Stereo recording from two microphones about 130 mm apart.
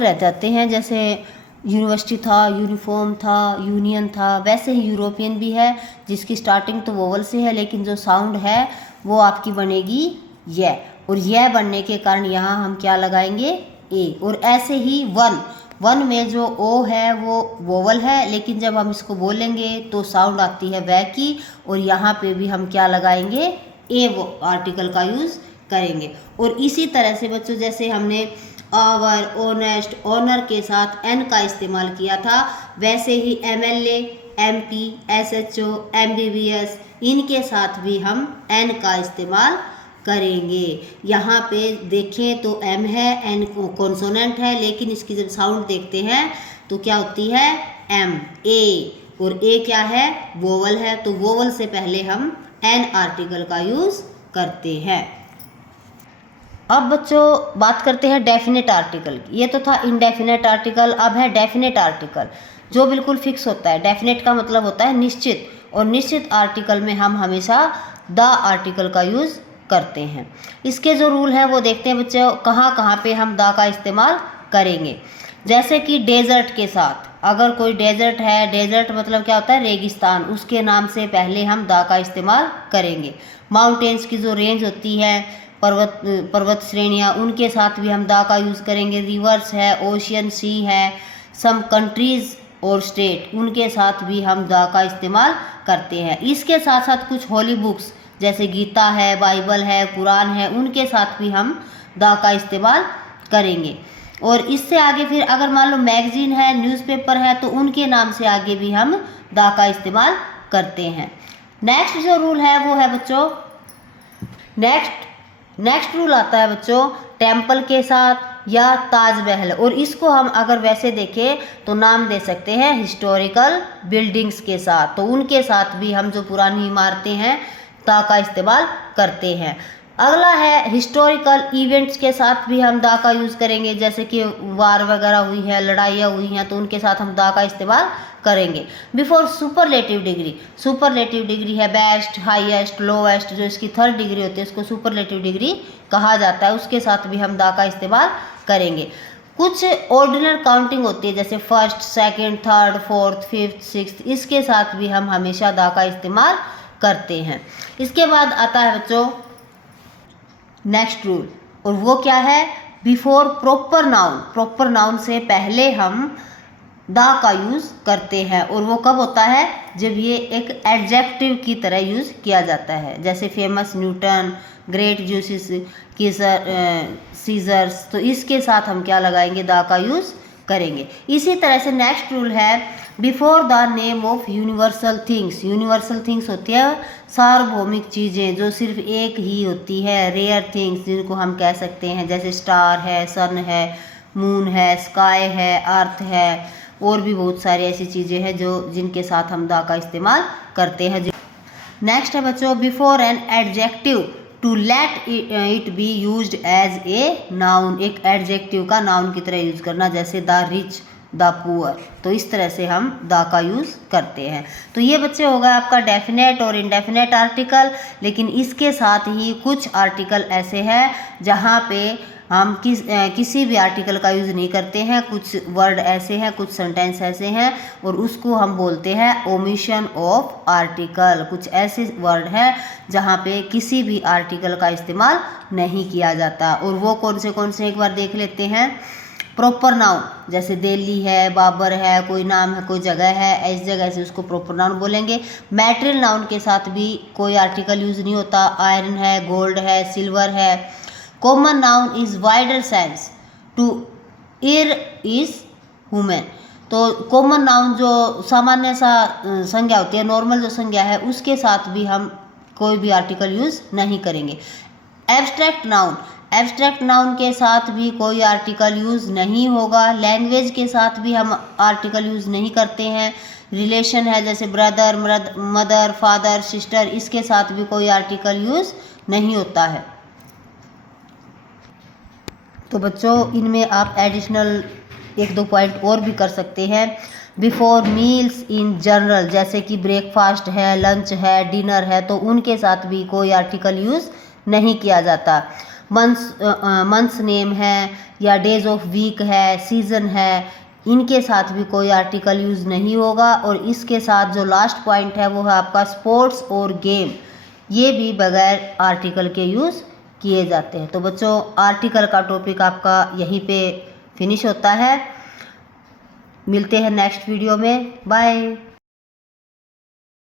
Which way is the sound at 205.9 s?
20° left (ahead or behind).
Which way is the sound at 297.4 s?
30° left (ahead or behind).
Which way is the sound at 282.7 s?
30° left (ahead or behind).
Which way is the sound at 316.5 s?
25° left (ahead or behind).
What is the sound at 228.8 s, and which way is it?
A woman's voice, 20° left (ahead or behind).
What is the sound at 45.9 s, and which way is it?
A woman's voice, 75° left (ahead or behind).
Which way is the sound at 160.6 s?
30° left (ahead or behind).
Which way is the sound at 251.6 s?
35° left (ahead or behind).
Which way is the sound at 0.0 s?
30° left (ahead or behind).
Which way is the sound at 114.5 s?
35° left (ahead or behind).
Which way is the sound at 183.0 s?
25° left (ahead or behind).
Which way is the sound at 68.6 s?
35° left (ahead or behind).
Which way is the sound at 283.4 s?
35° left (ahead or behind).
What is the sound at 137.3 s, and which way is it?
A woman's voice, 30° left (ahead or behind).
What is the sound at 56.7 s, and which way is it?
Speech, 40° left (ahead or behind).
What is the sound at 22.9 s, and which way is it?
A woman's voice, 25° left (ahead or behind).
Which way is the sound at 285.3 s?
30° left (ahead or behind).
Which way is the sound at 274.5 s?
35° left (ahead or behind).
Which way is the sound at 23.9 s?
40° left (ahead or behind).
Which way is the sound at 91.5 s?
45° left (ahead or behind).